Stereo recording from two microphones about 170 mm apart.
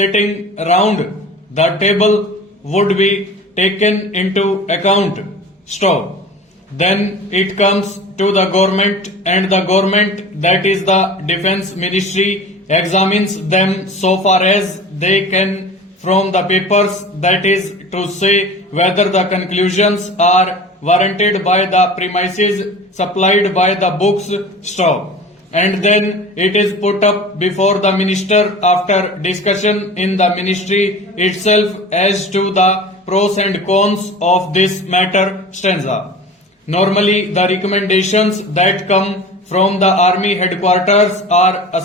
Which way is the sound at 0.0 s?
45° left (ahead or behind).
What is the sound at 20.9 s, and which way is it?
Speech, 45° left (ahead or behind).